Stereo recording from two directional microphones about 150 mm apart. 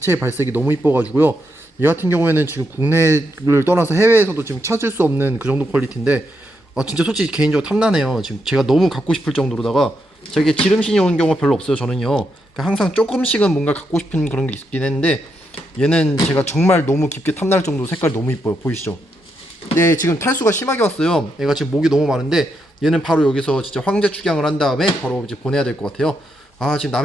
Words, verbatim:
자체 발색이 너무 이뻐가지고요. 이 같은 경우에는 지금 국내를 떠나서 해외에서도 지금 찾을 수 없는 그 정도 퀄리티인데 아 진짜 솔직히 개인적으로 탐나네요. 지금 제가 너무 갖고 싶을 정도로다가 저게 지름신이 오는 경우가 별로 없어요 저는요. 그러니까 항상 조금씩은 뭔가 갖고 싶은 그런 게 있긴 했는데 얘는 제가 정말 너무 깊게 탐날 정도로 색깔 너무 이뻐요. 보이시죠? 네, 지금 탈수가 심하게 왔어요. 얘가 지금 목이 너무 많은데 얘는 바로 여기서 진짜 황제 축양을 한 다음에 바로 이제 보내야 될 것 같아요. 아 지금 남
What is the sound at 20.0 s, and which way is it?
Speech, 15° left (ahead or behind).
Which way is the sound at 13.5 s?
10° left (ahead or behind).